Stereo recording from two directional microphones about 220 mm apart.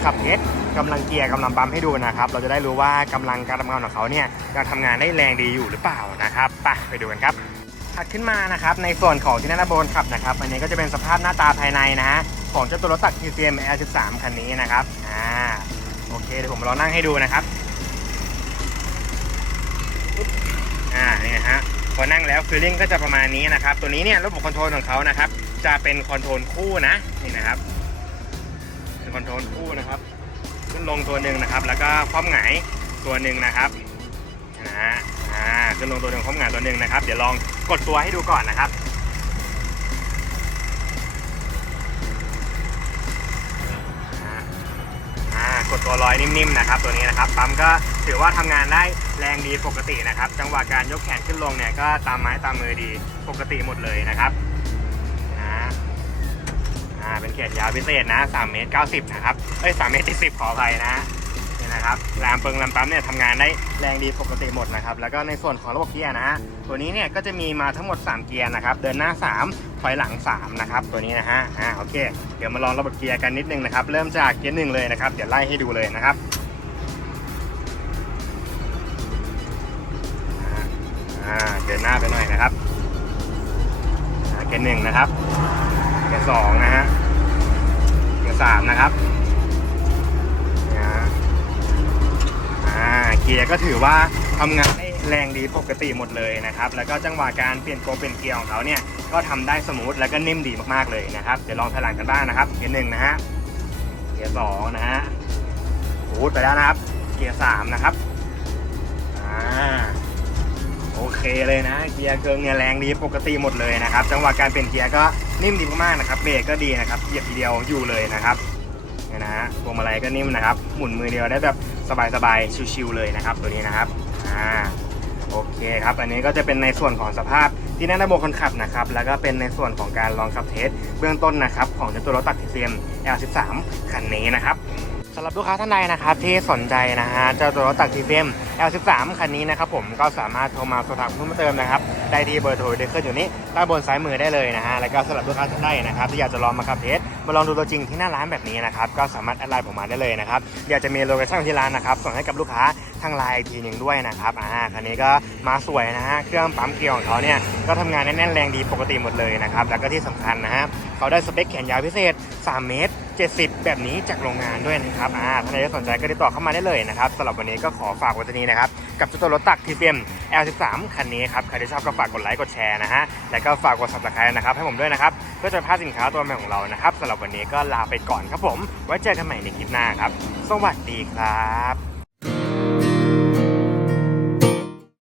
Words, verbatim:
ขับเทสกำลังเกียร์กำลังปั๊มให้ดูนะครับเราจะได้รู้ว่ากำลังการทำงานของเขาเนี่ยยังทำงานได้แรงดีอยู่หรือเปล่านะครับไปไปดูกันครับถัดขึ้นมานะครับในส่วนของที่หน้าโบนขับนะครับอันนี้ก็จะเป็นสภาพหน้าตาภายในนะฮะของเจ้าตัวรถตัก ที ซี เอ็ม แอล สิบสาม คันนี้นะครับอ่าโอเคเดี๋ยวผมลองนั่งให้ดูนะครับอ่านี่ฮะพอนั่งแล้วฟีลลิ่งก็จะประมาณนี้นะครับตัวนี้เนี่ยระบบคอนโทรลของเขานะครับจะเป็นคอนโทรลคู่นะนี่นะครับเป็นคอนโทรลคู่นะครับขึ้นลงตัวหนึ่งนะครับแล้วก็คว่ำหงายตัวหนึ่งนะครับนะฮะอ่าขึ้นลงตัวหนึ่งคว่ำหงายตัวหนึ่งนะครับเดี๋ยวลองกดตัวให้ดูก่อนนะครับกดตัวลอยนิ่มๆนะครับตัวนี้นะครับปั๊มก็ถือว่าทำงานได้แรงดีปกตินะครับจังหวะการยกแขนขึ้นลงเนี่ยก็ตามไม้ตามมือดีปกติหมดเลยนะครับอ่าอ่าเป็นเขตยาวพิเศษนะสามเมตรเก้าสิบนะครับเอ้ยสามเมตรสิบขออภัยนะนี่นะครับแรมเปิงแรมปั๊มเนี่ยทำงานได้แรงดีปกติหมดนะครับแล้วก็ในส่วนของระบบเกียร์นะฮะตัวนี้เนี่ยก็จะมีมาทั้งหมดสามเกียร์นะครับเดินหน้าสามถอยหลังสามนะครับตัวนี้นะฮะอ่าโอเคเดี๋ยวมาลองระบบเกียร์กันนิดนึงนะครับเริ่มจากเกียร์หนึ่งเลยนะครับเดี๋ยวไล่ให้ดูเลยนะครับอ่าเดินหน้าไปหน่อยนะครับเกียร์หนึ่งนะครับเกียร์สองนะฮะเกียร์สามนะครับเกียร์ก็ถือว่าทำงานได้แรงดีปกติหมดเลยนะครับแล้วก็จังหวะการเปลี่ยนโกเปลี่ยนเกียร์ของเขาเนี่ยก็ทำได้สมูทแล้วก็นิ่มดีมากๆเลยนะครับเดี๋ยวลองถอยหลังกันบ้างนะครับเกียร์หนึ่งนะฮะเกียร์สองนะฮะพูดไปแล้วนะครับเกียร์สามนะครับอ่าโอเคเลยนะเกียร์เกิงเนี่ยแรงดีปกติหมดเลยนะครับจังหวะการเปลี่ยนเกียร์ก็นิ่มดีมากๆนะครับเบรกก็ดีนะครับเหยียบทีเดียวอยู่เลยนะครับนี่นะฮะพวงมาลัยก็นิ่มนะครับหมุนมือเดียวได้แบบสบายๆชิวๆเลยนะครับตัวนี้นะครับอ่าโอเคครับอันนี้ก็จะเป็นในส่วนของสภาพที่นั่งด้านบนคนขับนะครับแล้วก็เป็นในส่วนของการลองขับเทสเบื้องต้นนะครับของตัวรถตัก ที ซี เอ็ม แอล สิบสาม คันนี้นะครับสำหรับลูกค้าท่านใดนะครับที่สนใจนะฮะเจ้าตัวรถตัก ที ซี เอ็ม แอล สิบสาม คันนี้นะครับผมก็สามารถโทรมาสอบถามเพิ่มเติมนะครับได้ที่เบอร์โทรที่ขึ้นอยู่นี้ด้านบนซ้ายมือได้เลยนะฮะแล้วก็สำหรับลูกค้าท่านใดนะครับที่อยากจะลองมาขับเทสมาลองดูตัวจริงที่หน้าร้านแบบนี้นะครับก็สามารถแอดไลน์ผมมาได้เลยนะครับอยากจะมีโลเคชั่นที่ร้านนะครับส่งให้กับลูกค้าทางไลน์ทีหนึ่งด้วยนะครับอ่าคันนี้ก็มาสวยนะฮะเครื่องปั๊มเกียร์ของเขาเนี่ยก็ทำงานแน่นๆแรงดีปกติหมดเลยนะครับแล้วก็ที่สำคัญนะฮะเขาได้สเปคแขนยาวพิเศษสามเมตรเจ็ดสิบแบบนี้จากโรงงานด้วยนะครับอ่าท่านใดที่สนใจก็ติดต่อเข้ามาได้เลยนะครับสำหรับวันนี้ก็ขอฝากไว้ที่นี้นะครับกับเจ้าตัวรถตัก ที ซี เอ็ม แอล สิบสาม คันนี้ครับใครที่ชอบก็ฝากกดไลค์กดแชร์นะฮะแล้วก็ฝากกด ซับสไครบ์ นะครับให้ผมด้วยนะครับเพื่อจะพลาดสินค้าตัวใหม่ของเรานะครับสำหรับวันนี้ก็ลาไปก่อนครับผมไว้เจอกันใหม่ในคลิปหน้าครับสวัสดีครับ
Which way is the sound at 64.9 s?
10° left (ahead or behind).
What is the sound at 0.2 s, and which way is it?
Speech, 55° left (ahead or behind).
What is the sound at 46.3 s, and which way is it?
Speech, centre (ahead or behind).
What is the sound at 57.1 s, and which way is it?
Speech, 10° right (ahead or behind).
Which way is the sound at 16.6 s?
Centre (ahead or behind).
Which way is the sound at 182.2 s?
Centre (ahead or behind).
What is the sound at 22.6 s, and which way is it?
Speech, 10° right (ahead or behind).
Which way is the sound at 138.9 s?
10° left (ahead or behind).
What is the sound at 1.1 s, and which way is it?
Speech, 5° left (ahead or behind).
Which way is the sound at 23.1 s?
5° right (ahead or behind).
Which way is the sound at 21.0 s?
5° left (ahead or behind).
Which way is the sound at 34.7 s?
5° left (ahead or behind).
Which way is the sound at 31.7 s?
Centre (ahead or behind).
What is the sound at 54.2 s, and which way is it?
Speech, centre (ahead or behind).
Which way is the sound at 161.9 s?
5° left (ahead or behind).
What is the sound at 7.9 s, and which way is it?
Speech, 5° left (ahead or behind).